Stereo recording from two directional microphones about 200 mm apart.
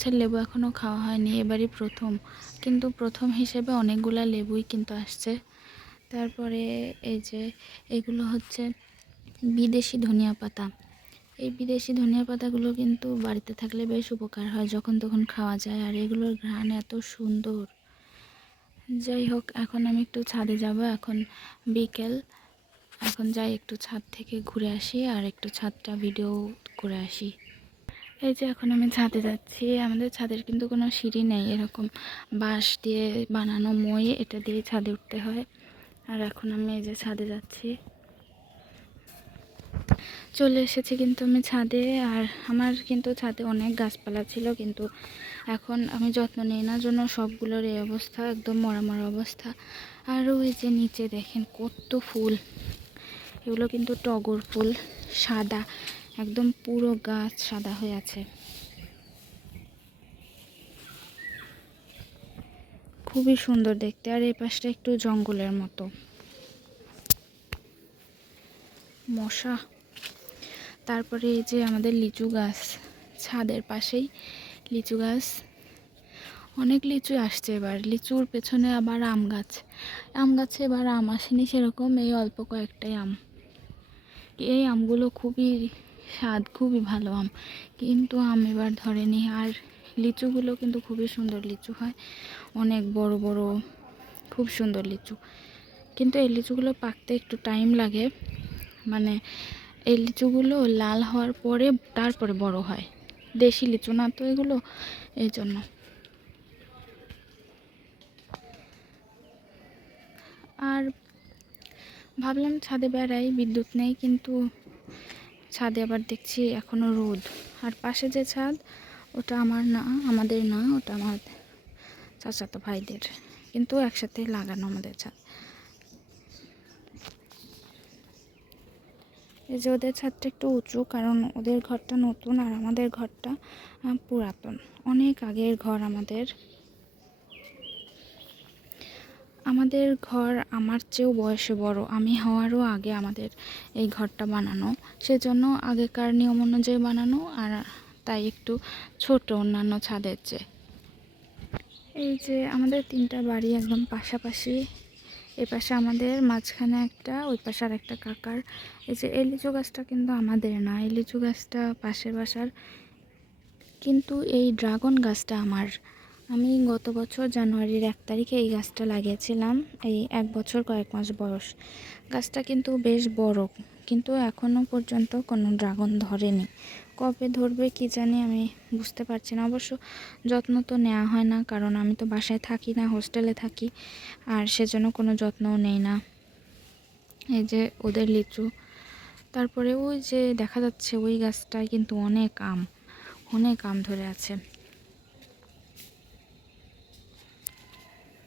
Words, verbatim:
লেবু এখনও খাওয়া হয়নি, এবারই প্রথম, কিন্তু প্রথম হিসেবে অনেকগুলা লেবুই কিন্তু আসছে। তারপরে এই যে এগুলো হচ্ছে বিদেশি ধনিয়া পাতা। এই বিদেশি ধনিয়া পাতাগুলো কিন্তু বাড়িতে থাকলে বেশ উপকার হয়, যখন তখন খাওয়া যায়, আর এগুলোর ঘ্রাণ এত সুন্দর। যাই হোক, এখন আমি একটু ছাদে যাব, এখন বিকেল, এখন যাই একটু ছাদ থেকে ঘুরে আসি আর একটু ছাদটা ভিডিও করে আসি। এই যে এখন আমি ছাদে যাচ্ছি। আমাদের ছাদের কিন্তু কোনো সিঁড়ি নেই, এরকম বাঁশ দিয়ে বানানো মই, এটা দিয়ে ছাদে উঠতে হয়। আর এখন আমি এই যে ছাদে যাচ্ছি, চলে এসেছি কিন্তু আমি ছাদে। আর আমার কিন্তু ছাদে অনেক গাছপালা ছিল, কিন্তু এখন আমি যত্ন নিই না জন্য সবগুলোর এই অবস্থা, একদম মরা মরা অবস্থা। আর ওই যে নিচে দেখেন কত ফুল, এগুলো কিন্তু টগর ফুল, সাদা, একদম পুরো গাছ সাদা হয়ে আছে, খুবই সুন্দর দেখতে। আর এই পাশটা একটু জঙ্গলের মতো, মশা। তারপরে এই যে আমাদের লিচু গাছ, ছাদের পাশেই লিচু গাছ, অনেক লিচু আসছে এবার। লিচুর পেছনে আবার আম গাছ, আম গাছে এবার আম আসেনি সেরকম, এই অল্প কয়েকটাই আম। এই আমগুলো খুবই স্বাদ, খুবই ভালো আম, কিন্তু আম এবার ধরেনি। আর লিচুগুলো কিন্তু খুবই সুন্দর লিচু হয়, অনেক বড় বড়, খুব সুন্দর লিচু। কিন্তু এই লিচুগুলো পাকতে একটু টাইম লাগে, মানে এই লিচুগুলো লাল হওয়ার পরে তারপরে বড় হয়, দেশি লিচু না তো এগুলো, এই জন্য। আর ভাবলাম ছাদে বেড়াই, বিদ্যুৎ নেই, কিন্তু ছাদে আবার দেখছি এখনও রোদ। আর পাশে যে ছাদ, ওটা আমার না, আমাদের না, ওটা আমার চাচাতো ভাইদের, কিন্তু একসাথে লাগানো আমাদের ছাদ। এই যে ওদের ছাদটা একটু উঁচু, কারণ ওদের ঘরটা নতুন আর আমাদের ঘরটা পুরাতন, অনেক আগের ঘর আমাদের। আমাদের ঘর আমার চেয়েও বয়সে বড়, আমি হওয়ারও আগে আমাদের এই ঘরটা বানানো, সেজন্য আগেকার নিয়ম অনুযায়ী বানানো, আর তাই একটু ছোট অন্যান্য ছাদের চেয়ে। এই যে আমাদের তিনটা বাড়ি একদম পাশাপাশি, এ পাশে আমাদের, মাঝখানে একটা, ওই পাশে আর একটা কাকার। এই যে এই লিচু গাছটা কিন্তু আমাদের না, এই লিচু গাছটা পাশের বাসার, কিন্তু এই ড্রাগন গাছটা আমার। আমি গত বছর জানুয়ারির এক তারিখে এই গাছটা লাগিয়েছিলাম, এই এক বছর কয়েক মাস বয়স। গাছটা কিন্তু বেশ বড়, কিন্তু এখনও পর্যন্ত কোনো ড্রাগন ধরেনি। কবে ধরবে কি জানি, আমি বুঝতে পারছি না। অবশ্য যত্ন তো নেওয়া হয় না, কারণ আমি তো বাসায় থাকি না, হোস্টেলে থাকি, আর সেজন্য কোনো যত্নও নেই না। এই যে ওদের লিচু। তারপরে ওই যে দেখা যাচ্ছে ওই গাছটায় কিন্তু অনেক আম, অনেক আম ধরে আছে।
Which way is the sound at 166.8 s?
5° left (ahead or behind).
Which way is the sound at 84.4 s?
Centre (ahead or behind).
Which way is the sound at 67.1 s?
15° left (ahead or behind).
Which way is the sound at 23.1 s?
Centre (ahead or behind).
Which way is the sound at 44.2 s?
5° left (ahead or behind).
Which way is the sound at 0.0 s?
5° left (ahead or behind).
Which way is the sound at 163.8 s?
10° left (ahead or behind).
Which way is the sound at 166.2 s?
20° left (ahead or behind).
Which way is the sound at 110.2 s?
Centre (ahead or behind).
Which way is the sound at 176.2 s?
15° left (ahead or behind).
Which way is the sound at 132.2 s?
15° left (ahead or behind).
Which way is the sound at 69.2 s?
10° left (ahead or behind).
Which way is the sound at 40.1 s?
5° left (ahead or behind).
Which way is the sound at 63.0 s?
10° left (ahead or behind).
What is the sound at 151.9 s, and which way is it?
Speech, 10° left (ahead or behind).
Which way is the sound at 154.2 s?
15° left (ahead or behind).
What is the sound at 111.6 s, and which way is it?
A woman's voice, centre (ahead or behind).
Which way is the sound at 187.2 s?
Centre (ahead or behind).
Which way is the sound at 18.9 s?
10° left (ahead or behind).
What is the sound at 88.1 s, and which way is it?
Speech, 5° right (ahead or behind).